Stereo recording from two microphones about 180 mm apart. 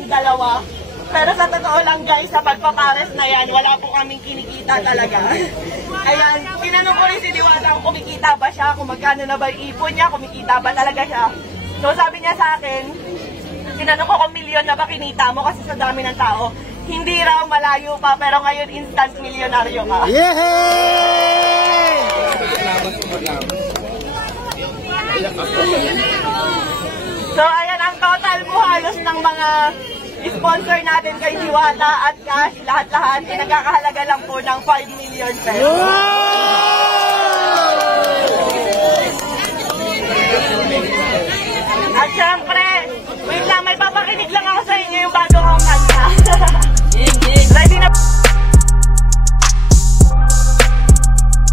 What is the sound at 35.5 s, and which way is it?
Speech, 15° left (ahead or behind).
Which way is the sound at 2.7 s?
10° left (ahead or behind).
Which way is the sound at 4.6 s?
65° left (ahead or behind).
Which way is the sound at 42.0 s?
10° left (ahead or behind).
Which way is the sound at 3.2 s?
30° left (ahead or behind).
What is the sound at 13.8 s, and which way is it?
A woman's voice, 10° left (ahead or behind).